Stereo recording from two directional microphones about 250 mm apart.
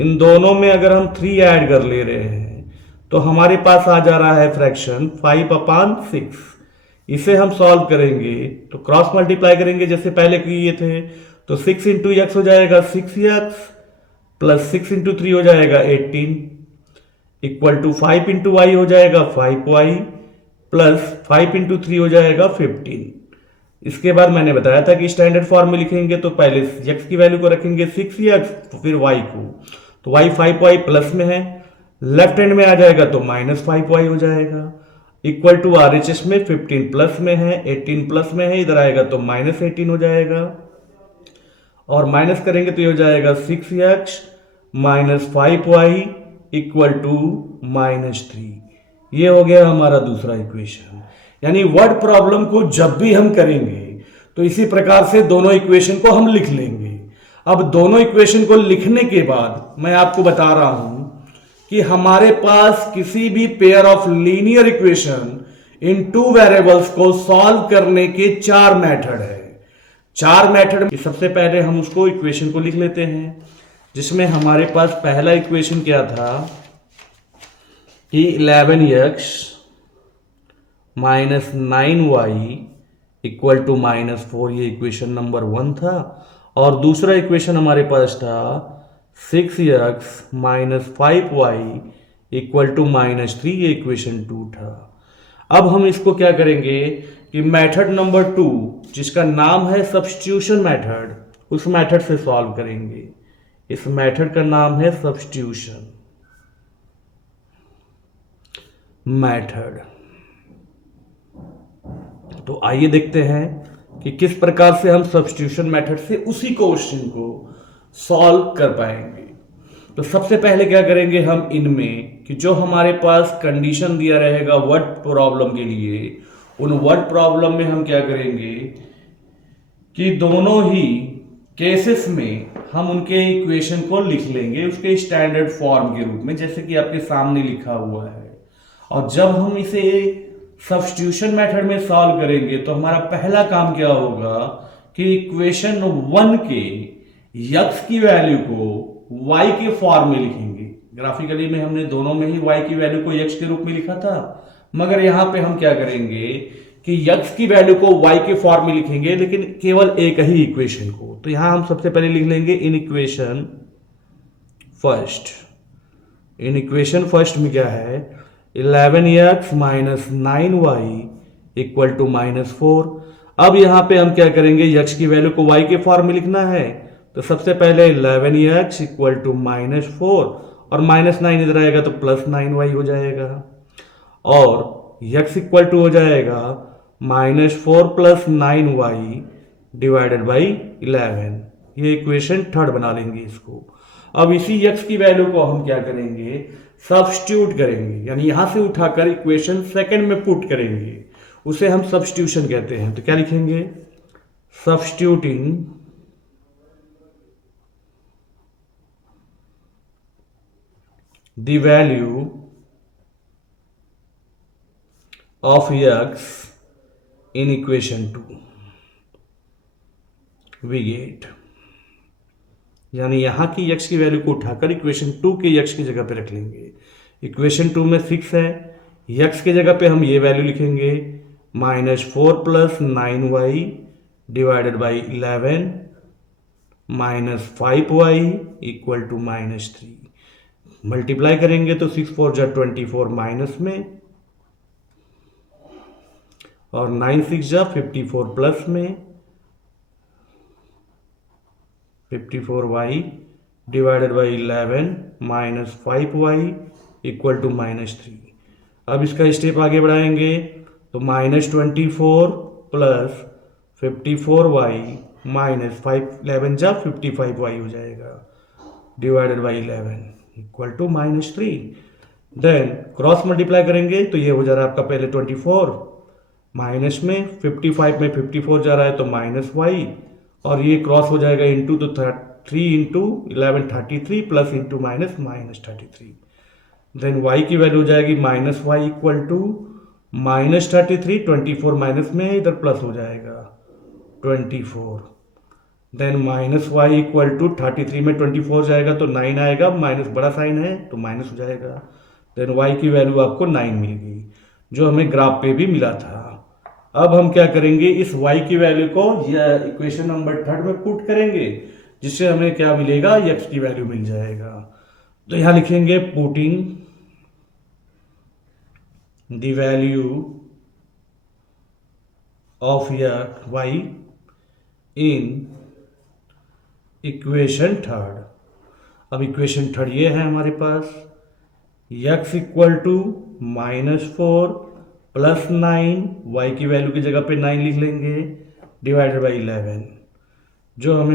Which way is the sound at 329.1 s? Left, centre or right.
Left.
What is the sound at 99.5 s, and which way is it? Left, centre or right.
A man's voice, left.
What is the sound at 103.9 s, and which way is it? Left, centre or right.
A man's voice, left.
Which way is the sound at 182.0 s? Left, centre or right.
Left.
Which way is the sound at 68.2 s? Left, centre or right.
Left.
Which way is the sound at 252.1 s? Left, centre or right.
Left.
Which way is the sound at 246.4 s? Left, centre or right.
Left.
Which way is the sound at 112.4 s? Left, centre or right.
Left.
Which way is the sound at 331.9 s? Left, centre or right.
Left.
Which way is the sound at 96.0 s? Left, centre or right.
Left.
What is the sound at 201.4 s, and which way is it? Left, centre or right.
A man's voice, left.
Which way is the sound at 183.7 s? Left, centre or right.
Left.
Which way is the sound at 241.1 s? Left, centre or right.
Left.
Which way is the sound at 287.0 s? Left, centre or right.
Left.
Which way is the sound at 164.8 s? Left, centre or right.
Left.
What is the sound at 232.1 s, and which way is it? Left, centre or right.
Speech, left.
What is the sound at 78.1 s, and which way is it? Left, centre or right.
Speech, left.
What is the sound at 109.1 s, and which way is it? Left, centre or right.
A man's voice, left.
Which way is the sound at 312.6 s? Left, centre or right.
Left.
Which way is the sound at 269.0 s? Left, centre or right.
Left.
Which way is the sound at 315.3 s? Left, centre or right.
Left.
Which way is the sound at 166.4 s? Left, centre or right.
Left.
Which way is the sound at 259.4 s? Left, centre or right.
Left.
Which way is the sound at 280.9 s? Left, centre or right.
Left.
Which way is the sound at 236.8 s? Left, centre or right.
Left.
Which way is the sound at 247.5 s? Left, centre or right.
Left.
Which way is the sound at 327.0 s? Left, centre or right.
Left.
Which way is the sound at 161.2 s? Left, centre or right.
Left.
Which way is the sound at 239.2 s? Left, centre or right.
Left.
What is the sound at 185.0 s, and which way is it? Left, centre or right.
A man's voice, left.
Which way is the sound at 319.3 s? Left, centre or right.
Left.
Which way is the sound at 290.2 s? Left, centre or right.
Left.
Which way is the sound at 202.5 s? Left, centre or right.
Left.